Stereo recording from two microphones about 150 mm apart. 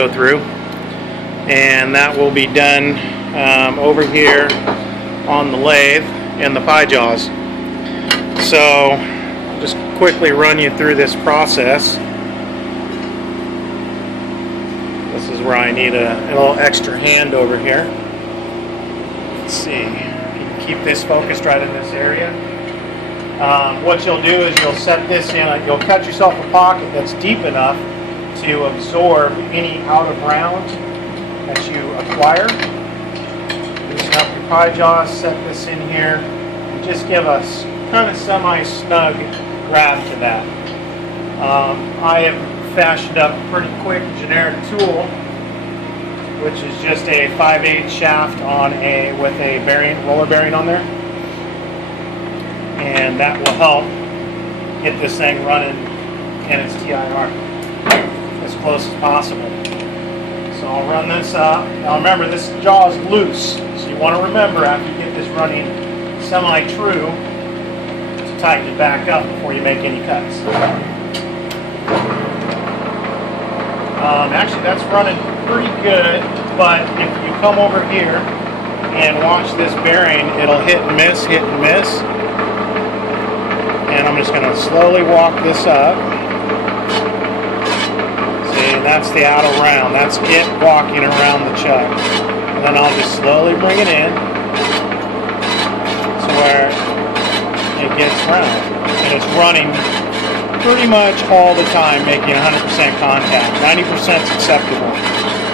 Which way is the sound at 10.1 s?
15° right (ahead or behind).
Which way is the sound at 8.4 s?
5° left (ahead or behind).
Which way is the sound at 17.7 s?
50° left (ahead or behind).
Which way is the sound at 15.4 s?
5° right (ahead or behind).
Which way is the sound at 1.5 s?
5° left (ahead or behind).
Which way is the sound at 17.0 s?
40° left (ahead or behind).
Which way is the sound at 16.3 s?
20° left (ahead or behind).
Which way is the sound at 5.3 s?
Centre (ahead or behind).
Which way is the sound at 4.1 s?
15° left (ahead or behind).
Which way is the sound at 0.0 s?
Centre (ahead or behind).